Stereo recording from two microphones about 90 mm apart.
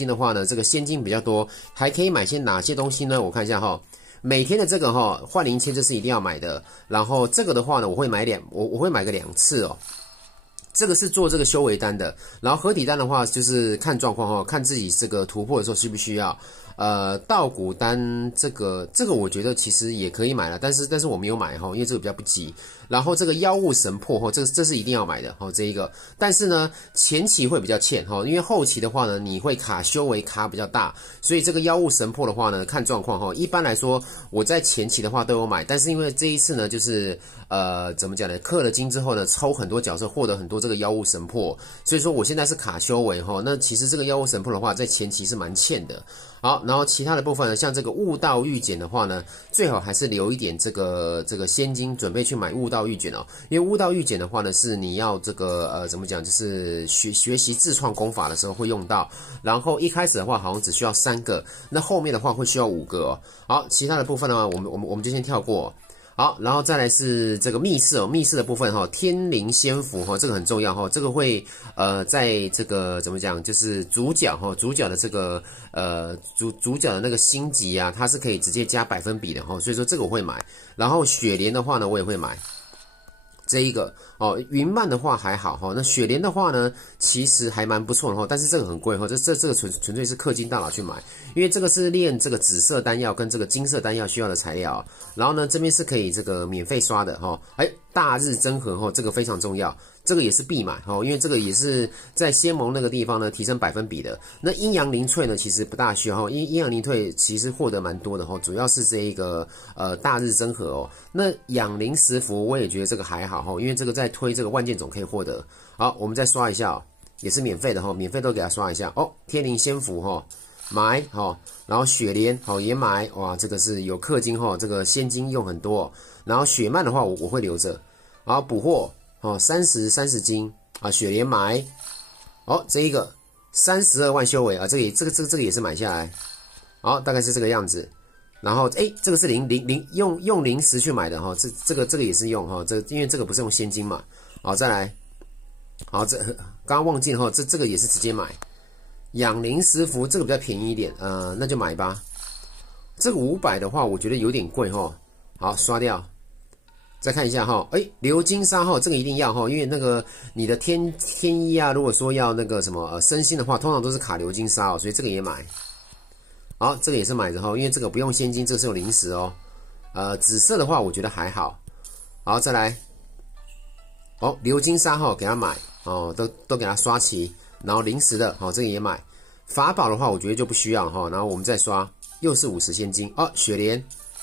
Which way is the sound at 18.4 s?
40° left (ahead or behind).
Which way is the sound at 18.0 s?
25° left (ahead or behind).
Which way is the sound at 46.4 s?
40° left (ahead or behind).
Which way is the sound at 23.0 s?
40° left (ahead or behind).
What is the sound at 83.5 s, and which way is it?
Speech, 40° left (ahead or behind).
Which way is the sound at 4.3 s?
30° left (ahead or behind).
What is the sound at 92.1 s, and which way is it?
Speech, 30° left (ahead or behind).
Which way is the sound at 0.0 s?
40° left (ahead or behind).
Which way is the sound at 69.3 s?
35° left (ahead or behind).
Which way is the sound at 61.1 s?
40° left (ahead or behind).